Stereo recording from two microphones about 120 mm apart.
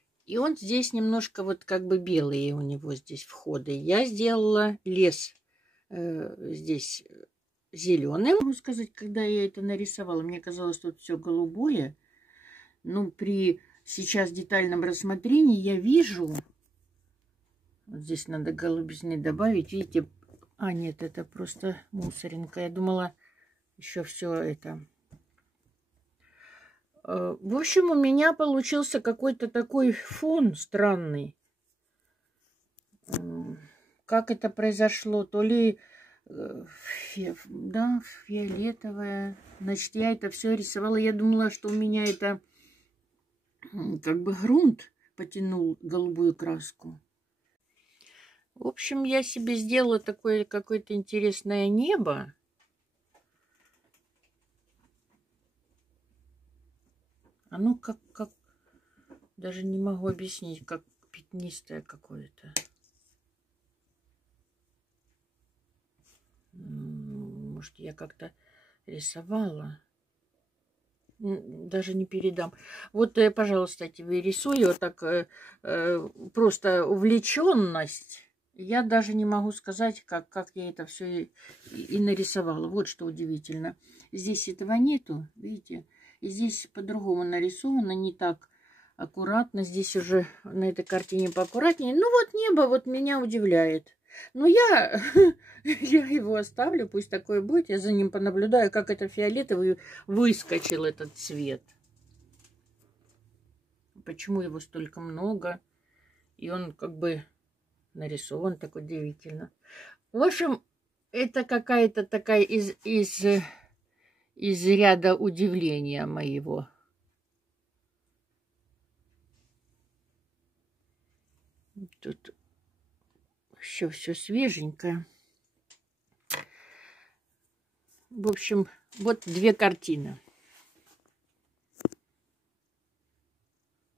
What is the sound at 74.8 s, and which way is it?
Speech, 15° left (ahead or behind).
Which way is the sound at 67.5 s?
5° right (ahead or behind).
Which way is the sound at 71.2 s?
10° right (ahead or behind).